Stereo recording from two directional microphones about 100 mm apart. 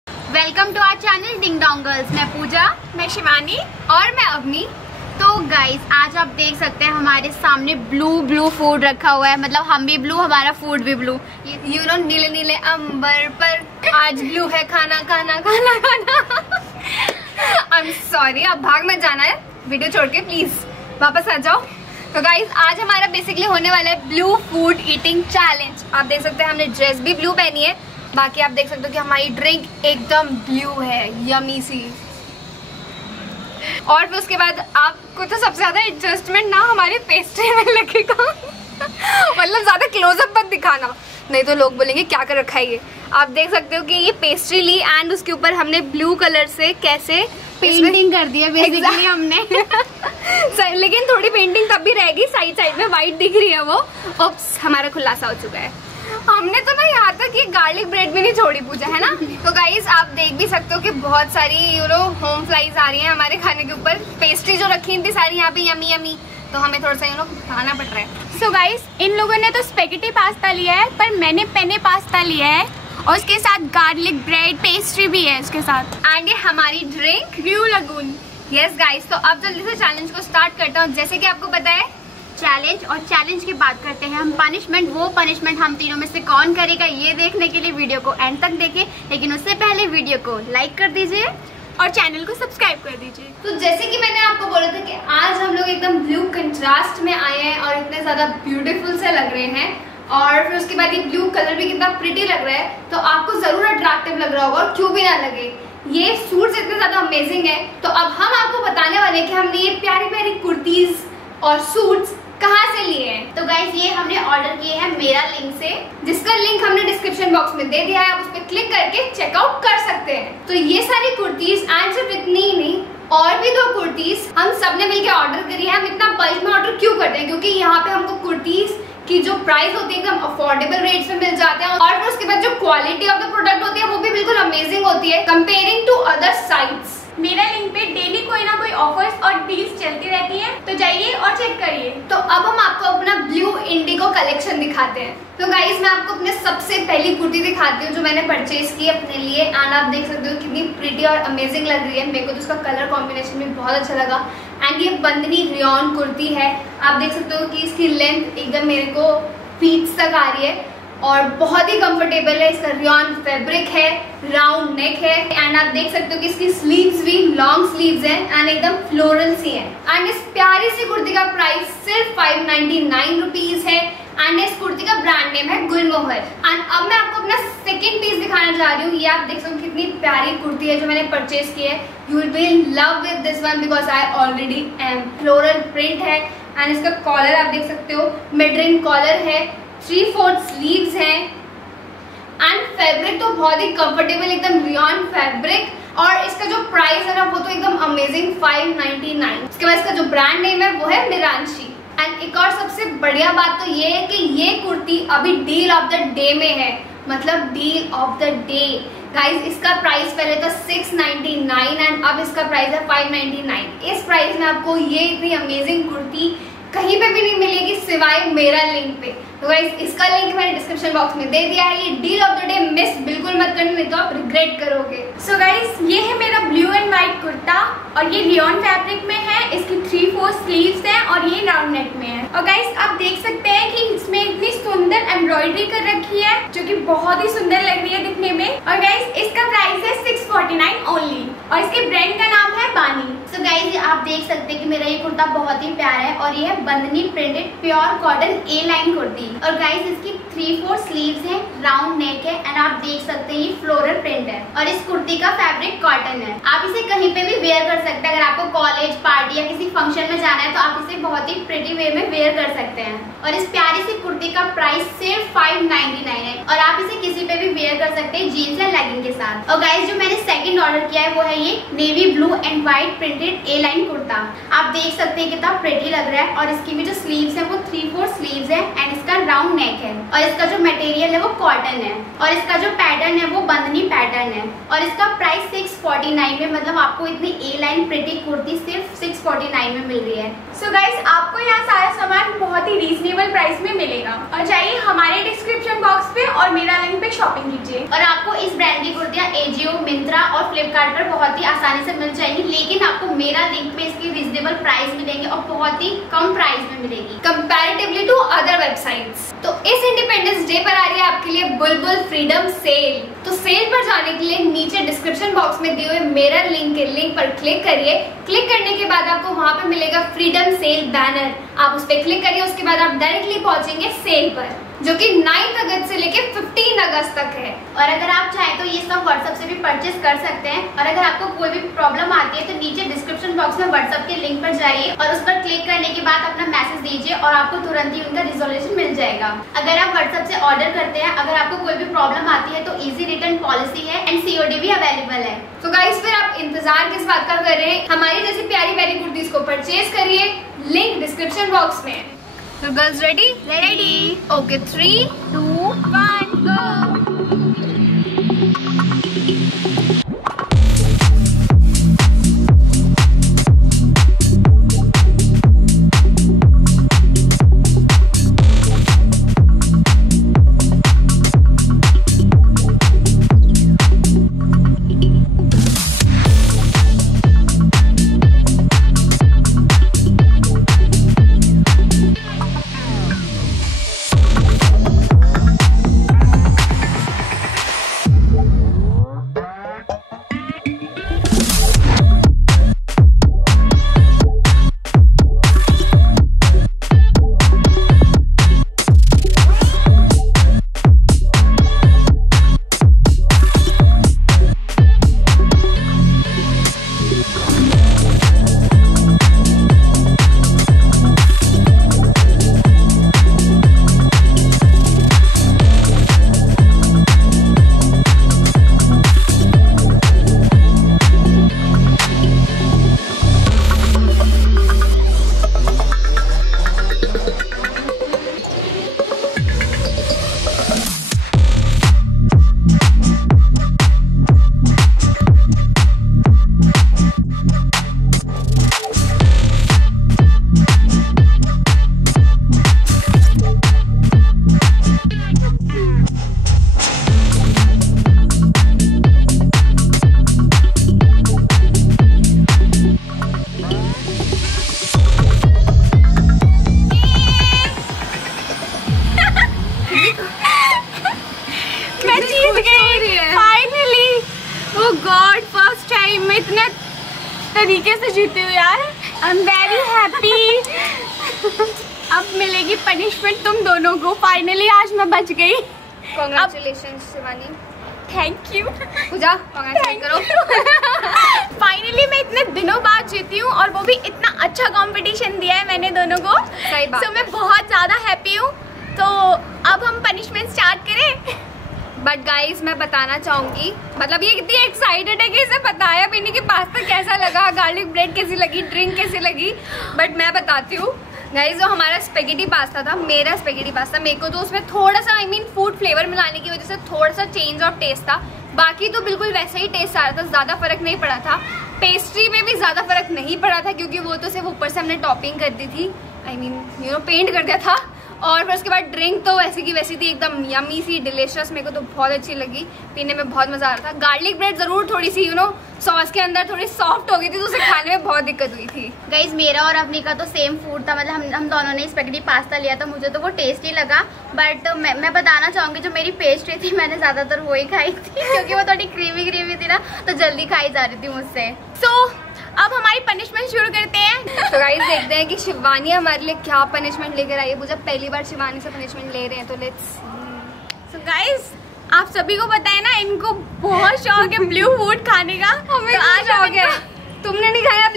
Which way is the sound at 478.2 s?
Centre (ahead or behind).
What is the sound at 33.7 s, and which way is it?
A woman's voice, 5° left (ahead or behind).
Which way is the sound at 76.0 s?
15° left (ahead or behind).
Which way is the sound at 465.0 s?
Centre (ahead or behind).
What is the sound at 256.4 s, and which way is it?
A woman's voice, centre (ahead or behind).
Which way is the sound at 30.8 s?
20° left (ahead or behind).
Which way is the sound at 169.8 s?
Centre (ahead or behind).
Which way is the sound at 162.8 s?
Centre (ahead or behind).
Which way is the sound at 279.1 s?
Centre (ahead or behind).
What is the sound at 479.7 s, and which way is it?
A woman's voice, centre (ahead or behind).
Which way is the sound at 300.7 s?
10° left (ahead or behind).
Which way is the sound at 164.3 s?
Centre (ahead or behind).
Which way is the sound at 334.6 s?
10° left (ahead or behind).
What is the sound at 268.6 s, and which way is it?
A woman's voice, centre (ahead or behind).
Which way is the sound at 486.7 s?
10° left (ahead or behind).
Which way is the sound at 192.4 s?
Centre (ahead or behind).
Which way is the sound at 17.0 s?
15° left (ahead or behind).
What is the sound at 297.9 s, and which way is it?
A woman's voice, 10° left (ahead or behind).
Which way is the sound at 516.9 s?
10° left (ahead or behind).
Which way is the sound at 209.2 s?
Centre (ahead or behind).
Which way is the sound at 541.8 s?
Centre (ahead or behind).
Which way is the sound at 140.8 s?
5° right (ahead or behind).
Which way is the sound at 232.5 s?
Centre (ahead or behind).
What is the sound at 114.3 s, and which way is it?
A woman's voice, 10° left (ahead or behind).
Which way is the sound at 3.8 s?
15° left (ahead or behind).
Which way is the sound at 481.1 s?
Centre (ahead or behind).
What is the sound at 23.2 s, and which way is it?
A woman's voice, 10° left (ahead or behind).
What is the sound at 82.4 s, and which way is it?
A woman's voice, 15° right (ahead or behind).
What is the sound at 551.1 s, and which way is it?
A woman's voice, centre (ahead or behind).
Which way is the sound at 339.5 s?
10° left (ahead or behind).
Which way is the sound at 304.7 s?
10° left (ahead or behind).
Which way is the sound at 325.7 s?
Centre (ahead or behind).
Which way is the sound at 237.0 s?
Centre (ahead or behind).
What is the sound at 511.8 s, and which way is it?
A woman's voice, 10° left (ahead or behind).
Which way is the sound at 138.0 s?
10° right (ahead or behind).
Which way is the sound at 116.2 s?
Centre (ahead or behind).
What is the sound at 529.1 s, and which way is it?
A woman's voice, 10° right (ahead or behind).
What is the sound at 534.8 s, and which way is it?
A woman's voice, 10° right (ahead or behind).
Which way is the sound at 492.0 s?
10° left (ahead or behind).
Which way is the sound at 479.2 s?
15° left (ahead or behind).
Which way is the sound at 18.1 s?
15° left (ahead or behind).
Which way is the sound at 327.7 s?
10° left (ahead or behind).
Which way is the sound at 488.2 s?
Centre (ahead or behind).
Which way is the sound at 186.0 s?
Centre (ahead or behind).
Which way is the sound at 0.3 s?
15° right (ahead or behind).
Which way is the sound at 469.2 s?
20° left (ahead or behind).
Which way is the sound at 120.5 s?
Centre (ahead or behind).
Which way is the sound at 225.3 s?
Centre (ahead or behind).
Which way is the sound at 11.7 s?
15° left (ahead or behind).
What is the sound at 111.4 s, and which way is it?
A woman's voice, centre (ahead or behind).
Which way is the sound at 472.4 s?
Centre (ahead or behind).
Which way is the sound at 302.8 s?
10° left (ahead or behind).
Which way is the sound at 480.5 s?
10° left (ahead or behind).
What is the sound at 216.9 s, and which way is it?
A woman's voice, centre (ahead or behind).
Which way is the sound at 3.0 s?
Centre (ahead or behind).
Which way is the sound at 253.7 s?
Centre (ahead or behind).